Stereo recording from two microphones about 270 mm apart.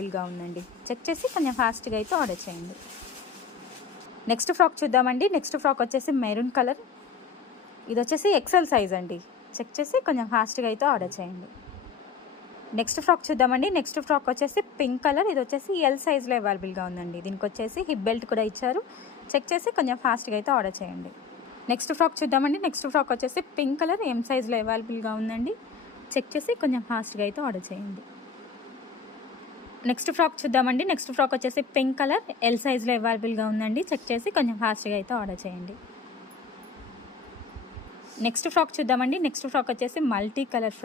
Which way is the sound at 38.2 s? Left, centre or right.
Centre.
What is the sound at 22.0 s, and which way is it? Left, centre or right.
Speech, centre.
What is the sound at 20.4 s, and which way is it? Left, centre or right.
A woman's voice, left.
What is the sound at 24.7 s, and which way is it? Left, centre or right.
Speech, centre.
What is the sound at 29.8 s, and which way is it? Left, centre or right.
Speech, centre.